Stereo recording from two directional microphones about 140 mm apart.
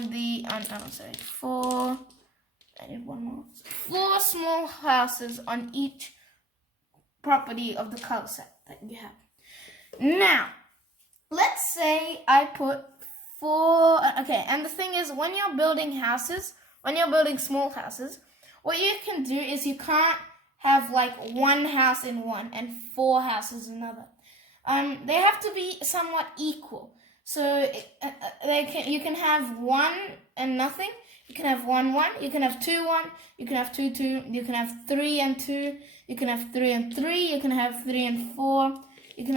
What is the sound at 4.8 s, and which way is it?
A woman's voice, 10° left (ahead or behind).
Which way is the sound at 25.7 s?
40° right (ahead or behind).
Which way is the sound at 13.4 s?
30° right (ahead or behind).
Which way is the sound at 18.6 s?
40° right (ahead or behind).